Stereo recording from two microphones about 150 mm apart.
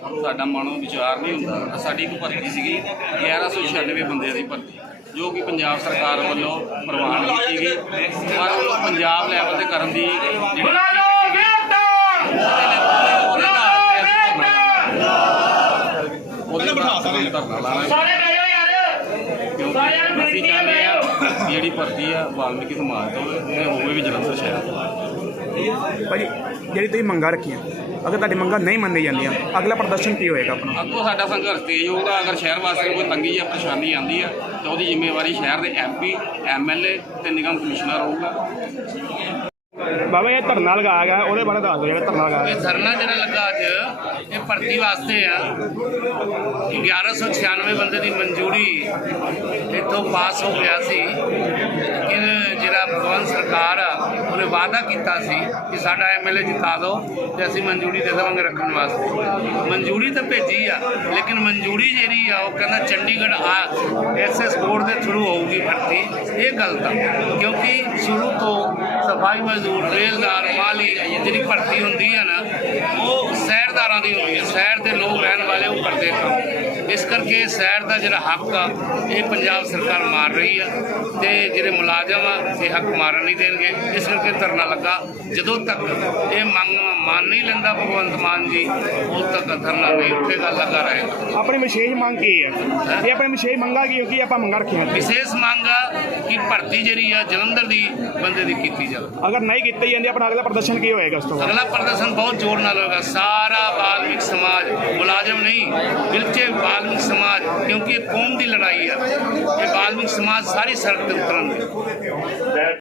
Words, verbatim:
ਸਾਡਾ ਮਨੋਂ ਵਿਚਾਰ ਨਹੀਂ ਹੁੰਦਾ। ਸਾਡੀ ਇੱਕ ਭਰਤੀ ਸੀਗੀ ਗਿਆਰਾਂ ਸੌ ਛਿਆਨਵੇਂ ਬੰਦਿਆਂ ਦੀ ਭਰਤੀ ਜੋ ਕਿ ਪੰਜਾਬ ਸਰਕਾਰ ਵੱਲੋਂ ਪ੍ਰਵਾਨ ਕੀਤੀ ਗਈ, ਪਰ ਉਹ ਪੰਜਾਬ ਲੈਵਲ 'ਤੇ ਕਰਨ ਦੀ ਅਸੀਂ ਚਾਹੁੰਦੇ ਹਾਂ ਜਿਹੜੀ ਭਰਤੀ ਆ ਵਾਲਮੀਕੀ ਸਮਾਜ ਤੋਂ ਹੋਵੇ ਵੀ ਜਲੰਧਰ ਸ਼ਹਿਰ। ਭਾਜੀ ਜਿਹੜੀ ਤੁਸੀਂ ਮੰਗਾਂ ਰੱਖੀਆਂ, ਅਗਰ ਤੁਹਾਡੀ ਮੰਗਾਂ ਨਹੀਂ ਮੰਨੀ ਜਾਂਦੀਆਂ ਅਗਲਾ ਪ੍ਰਦਰਸ਼ਨ ਕੀ ਹੋਏਗਾ ਆਪਣਾ? ਅੱਗੋਂ ਸਾਡਾ ਸੰਘਰਸ਼ ਤੇਜ਼ ਹੋਊਗਾ। ਅਗਰ ਸ਼ਹਿਰ ਵਾਸੀਆਂ ਕੋਈ ਤੰਗੀ ਜਾਂ ਪਰੇਸ਼ਾਨੀ ਆਉਂਦੀ ਆ ਤਾਂ ਉਹਦੀ ਜ਼ਿੰਮੇਵਾਰੀ ਸ਼ਹਿਰ ਦੇ M P, M L A ਅਤੇ ਨਿਗਮ ਕਮਿਸ਼ਨਰ ਹੋਊਗਾ। ਬਾਬਾ ਇਹ ਧਰਨਾ ਲਗਾਇਆ ਗਿਆ ਉਹਦੇ ਬਾਰੇ ਦੱਸ ਦਿਓ। ਜਿਹੜਾ ਧਰਨਾ ਲਗਾਇਆ, ਇਹ ਧਰਨਾ ਜਿਹੜਾ ਲੱਗਾ ਅੱਜ ਇਹ ਭਰਤੀ ਵਾਸਤੇ ਆ। ਗਿਆਰਾਂ ਸੌ ਛਿਆਨਵੇਂ ਬੰਦੇ ਦੀ ਮਨਜ਼ੂਰੀ ਇੱਥੋਂ ਪਾਸ ਹੋ ਗਿਆ ਸੀ, ਲੇਕਿਨ ਜਿਹੜਾ ਭਗਵੰਤ ਸਰਕਾਰ ਆ ਉਹਨੇ ਵਾਅਦਾ ਕੀਤਾ ਸੀ ਕਿ ਸਾਡਾ ਐਮ ਐਲ ਏ ਜਿਤਾ ਦਿਓ ਅਤੇ ਅਸੀਂ ਮਨਜ਼ੂਰੀ ਦੇ ਦੇਵਾਂਗੇ ਰੱਖਣ ਵਾਸਤੇ। ਮਨਜ਼ੂਰੀ ਤਾਂ ਭੇਜੀ ਆ, ਲੇਕਿਨ ਮਨਜ਼ੂਰੀ ਜਿਹੜੀ ਆ ਉਹ ਕਹਿੰਦਾ ਚੰਡੀਗੜ੍ਹ ਆ ਐਸ ਐਸ ਬੋਰਡ ਦੇ ਥਰੂ ਹੋਊਗੀ ਭਰਤੀ। ਇਹ ਗਲਤ ਆ, ਕਿਉਂਕਿ ਸ਼ੁਰੂ ਤੋਂ ਸਫਾਈ ਮਜ਼ਦੂਰ, ਰੇਲਦਾਰ, ਮਾਲੀ ਜਿਹੜੀ ਭਰਤੀ ਹੁੰਦੀ ਹੈ ਨਾ ਉਹ ਸ਼ਹਿਰਦਾਰਾਂ ਦੀ ਹੁੰਦੀ ਹੈ। ਸ਼ਹਿਰ ਦੇ ਲੋਕ ਰਹਿਣ ਵਾਲੇ ਉਹ ਕਰਦੇ ਕੰਮ, ਇਸ ਕਰਕੇ ਸ਼ਹਿਰ ਦਾ ਜਿਹੜਾ ਹੱਕ ਆ ਇਹ ਪੰਜਾਬ ਸਰਕਾਰ ਮਾਰ ਰਹੀ ਆ ਅਤੇ ਜਿਹੜੇ ਮੁਲਾਜ਼ਮ ਆ ਇਹ ਹੱਕ ਮਾਰਨ ਨਹੀਂ ਦੇਣਗੇ। ਇਸ ਕਰਕੇ ਧਰਨਾ ਲੱਗਾ। ਜਦੋਂ ਤੱਕ ਇਹ ਮੰਗ ਮੰਨ ਨਹੀਂ ਲੈਂਦਾ ਭਗਵੰਤ ਮਾਨ ਜੀ ਉਦੋਂ ਤੱਕ ਧਰਨਾ ਨਹੀਂ ਉੱਠੇਗਾ, ਲੱਗਾ ਰਹੇਗਾ। ਆਪਣੀ ਵਿਸ਼ੇਸ਼ ਮੰਗ ਕੀ ਹੈ? ਇਹ ਆਪਣੀ ਵਿਸ਼ੇਸ਼ ਮੰਗਾਂ ਕੀ ਕੀ ਆਪਾਂ ਮੰਗਾਂ ਰੱਖੀਆਂ? ਵਿਸ਼ੇਸ਼ ਮੰਗ ਆ ਕਿ ਭਰਤੀ ਜਿਹੜੀ ਆ ਜਲੰਧਰ ਦੀ ਬੰਦੇ ਦੀ ਕੀਤੀ ਜਾਵੇ। ਅਗਰ ਨਹੀਂ ਕੀਤੀ ਜਾਂਦੀ ਆਪਣਾ ਅਗਲਾ ਪ੍ਰਦਰਸ਼ਨ ਕੀ ਹੋਏਗਾ? ਉਸ ਤੋਂ ਅਗਲਾ ਪ੍ਰਦਰਸ਼ਨ ਬਹੁਤ ਜ਼ੋਰ ਨਾਲ ਹੋਏਗਾ। ਸਾਰਾ ਵਾਲਮੀਕ ਸਮਾਜ, ਮੁਲਾਜ਼ਮ ਨਹੀਂ ਬਿਲਕੁਲ ਵਾਲਮੀਕ ਸਮਾਜ, ਕਿਉਂਕਿ ਇਹ ਕੌਮ ਦੀ ਲੜਾਈ ਆ। ਇਹ ਵਾਲਮੀਕ ਸਮਾਜ ਸਾਰੀ ਸੜਕ 'ਤੇ ਉਤਰਨਗੇ।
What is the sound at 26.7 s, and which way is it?
A man's voice, 5° right (ahead or behind).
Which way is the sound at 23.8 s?
10° right (ahead or behind).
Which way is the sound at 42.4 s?
10° right (ahead or behind).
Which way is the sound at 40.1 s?
50° right (ahead or behind).